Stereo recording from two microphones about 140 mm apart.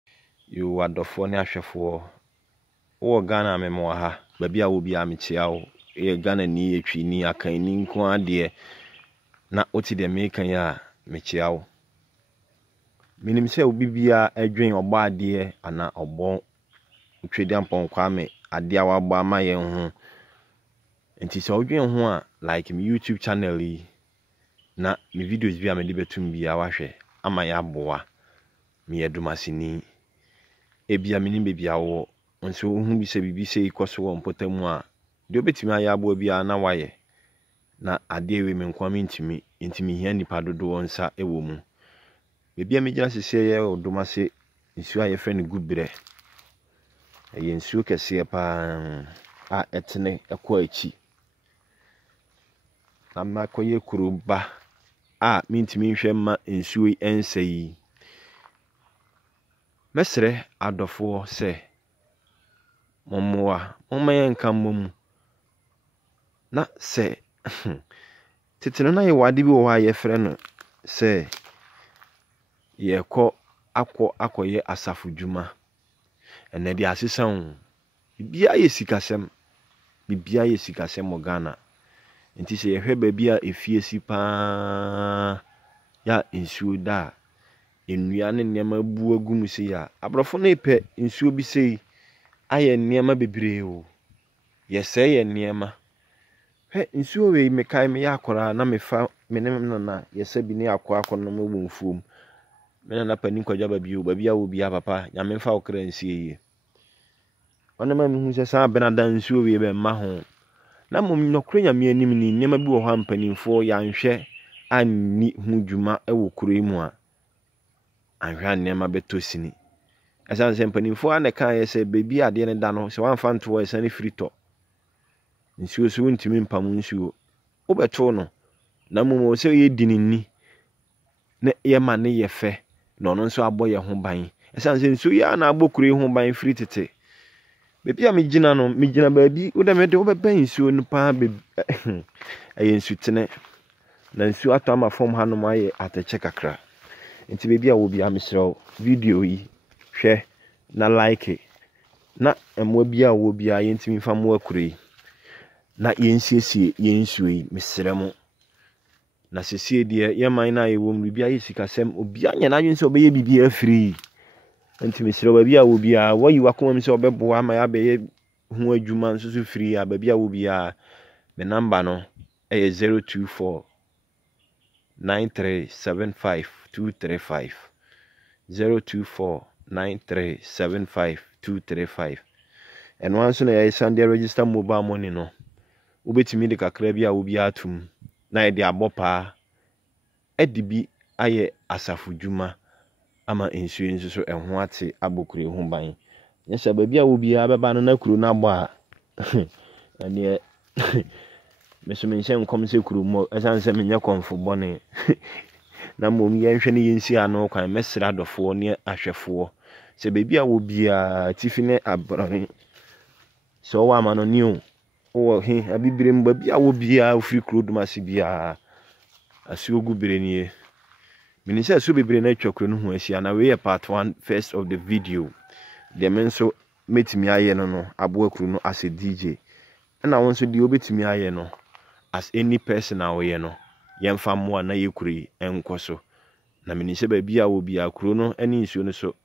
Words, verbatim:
you adofo ne ahwefo wo Ghana memo ha ba bia wo bia mechia wo e Ghana ni etwi ni akan ni nko ade na oti de mekan ya mechia wo minim se obi bia adwen obo ade ana obo twedi ampon kwame ade a wabo amaye ho enti se odwen ho a like me YouTube channel yi na me videos bia me de betum bia wahwe ama ya boa me yedumasini ebia minim bia wo nso hu bi se bibi se ikoso wo mpotamu a de obetimi aya abo bia na waye na ade we me nkwame ntimi ntimi hia nipa dodo wonsa ewo mu bebia me gina sese ye odomase nsu aye friend gubire eye nsu kese pa a etene ekọ achi na makoye kuruba a mintimi hwe ma nsu ensayi mesre adofo se momoa momayen kamom na se titino na ye wade bi wo ha ye frɛ no se ye kɔ akɔ akɔye asafudwuma ene de asesan bibia ye sikasem bibia ye sikasem mo Ghana nti se ye hwe ba bia efie si pa ya nsuo da enua ne nneema bu agum se ya abrofo na epe nsuo bi sei aye nneema bebree o yese ye nneema he nsuo we mekai me yakora na mefa menem na na yese bi ne akwa akwa no mo mfuom me na pani kwagya ba bi o ba bia wo bia papa nya me fa okra nsie ye ona ma me hu se sa benada nsuo we be ma ho na mom nokre nya me anim ni nneema bi wo ha mpanimfo ya nhwe anni hu dwuma e wo kuro mu a anhwa nneema betosini asan se mpanimfo ana kan ye se bebi ade ne da no se wan fa nto wo se ne frito nsuo so ntimi mpam nsuo wo beto no na mom se ye dinini na ye ma ne ye fe no no nso aboye ho ban asan se nsuo ya na abokure ho ban fritete bebi a me gina no me gina baabi wo da me de wo beba nsuo no pa be aye nsutene na nsuo ato ama form ha no ma ye ateche kakra enti bebi a wo bia mesrew video yi hwe na like na emwa bia wo bia ye ntimi fa mo akure na ye nsiesie ye nsuo yi mesremo na sesie de ye man na ye wo mu bia ye sikasem obi anya na adwen se obeye bibia free enti mesrew ba bia wo bia wayi wakoma mi se obeboa ma ya be ye hu adwuma nso so free a ba bia wo bia me number no e zero two four nine three seven five two three five zero two four nine three seven five two three five and once na ya Sunday register mobile money no ubetimi de kakra bia wo bia atum na e de abopa edibi aye asafudwuma ama ensuo nso so ehho ate abokure ho ban nyesha ba bia wo bia beba no na kuro na agbo a ane meso menhye nkom se kuro mo esanse menye konfo bone na mom ye nhwe ne yensi ano kwan mesra dofo ne ahwefo se bebia wo bia tifine abron so wa ma no ni o wo he abibire mba bia wo bia ofri kuro dumase bia asiogu birenie mini se so bibire na atwakro no ho asia na we ye part one first of the video the menso metimi aye no no abo akro no as a D J na won so di obetimi aye no as any person awo ye no yemfa mo na yekuri enkoso na mini se ba bia wo bia kro no ani nsuo no so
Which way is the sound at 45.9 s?
15° right (ahead or behind).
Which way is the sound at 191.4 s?
Centre (ahead or behind).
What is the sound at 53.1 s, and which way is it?
Speech, 20° right (ahead or behind).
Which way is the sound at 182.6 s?
20° right (ahead or behind).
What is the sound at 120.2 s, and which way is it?
Speech, centre (ahead or behind).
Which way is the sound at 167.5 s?
5° right (ahead or behind).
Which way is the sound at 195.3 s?
35° right (ahead or behind).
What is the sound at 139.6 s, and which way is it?
Speech, centre (ahead or behind).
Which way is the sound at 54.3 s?
Centre (ahead or behind).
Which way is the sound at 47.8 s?
25° right (ahead or behind).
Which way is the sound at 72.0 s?
20° right (ahead or behind).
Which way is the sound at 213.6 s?
30° right (ahead or behind).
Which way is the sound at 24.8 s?
Centre (ahead or behind).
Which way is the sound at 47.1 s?
20° right (ahead or behind).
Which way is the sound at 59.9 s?
Centre (ahead or behind).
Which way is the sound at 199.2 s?
50° right (ahead or behind).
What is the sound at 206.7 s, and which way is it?
Speech, centre (ahead or behind).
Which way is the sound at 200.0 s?
35° right (ahead or behind).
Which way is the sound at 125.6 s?
5° right (ahead or behind).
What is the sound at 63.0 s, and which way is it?
Speech, centre (ahead or behind).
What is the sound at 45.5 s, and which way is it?
Speech, centre (ahead or behind).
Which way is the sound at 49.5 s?
25° right (ahead or behind).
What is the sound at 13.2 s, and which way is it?
Speech, 15° right (ahead or behind).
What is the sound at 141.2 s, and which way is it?
Speech, 20° left (ahead or behind).